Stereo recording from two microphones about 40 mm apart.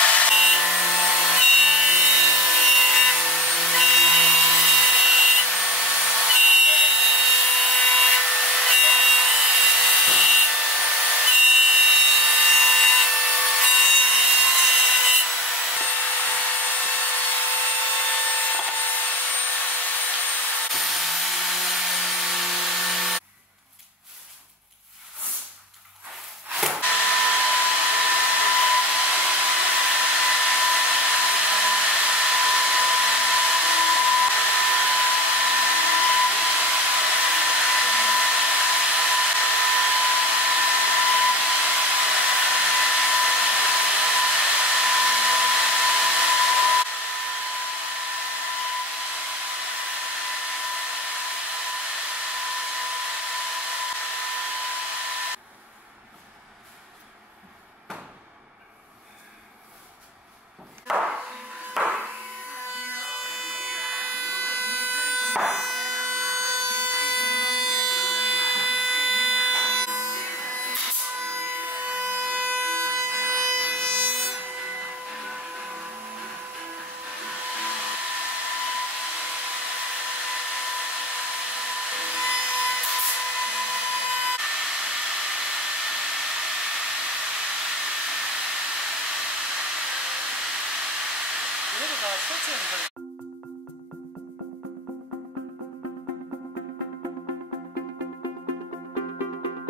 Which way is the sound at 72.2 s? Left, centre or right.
Right.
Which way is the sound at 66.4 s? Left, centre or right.
Right.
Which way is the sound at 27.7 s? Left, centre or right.
Right.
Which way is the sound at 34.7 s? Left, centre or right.
Right.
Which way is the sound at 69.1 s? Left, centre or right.
Right.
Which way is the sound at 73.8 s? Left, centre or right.
Right.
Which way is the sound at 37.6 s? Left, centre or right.
Centre.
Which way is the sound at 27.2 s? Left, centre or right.
Right.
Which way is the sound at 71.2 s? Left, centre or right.
Right.